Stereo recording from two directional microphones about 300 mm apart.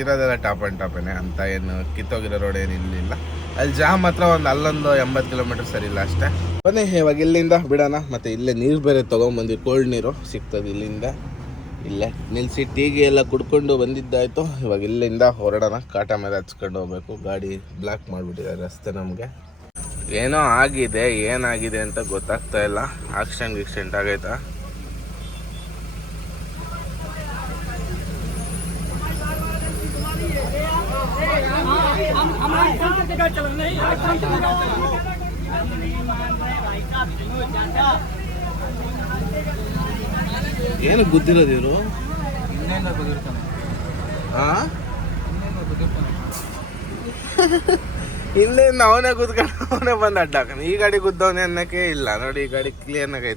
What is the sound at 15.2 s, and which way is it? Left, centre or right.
Speech, centre.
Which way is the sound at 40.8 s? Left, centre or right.
Left.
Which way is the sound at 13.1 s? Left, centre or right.
Centre.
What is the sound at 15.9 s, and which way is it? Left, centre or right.
A man's voice, centre.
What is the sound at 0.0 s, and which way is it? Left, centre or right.
A man's voice, centre.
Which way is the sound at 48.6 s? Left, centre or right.
Centre.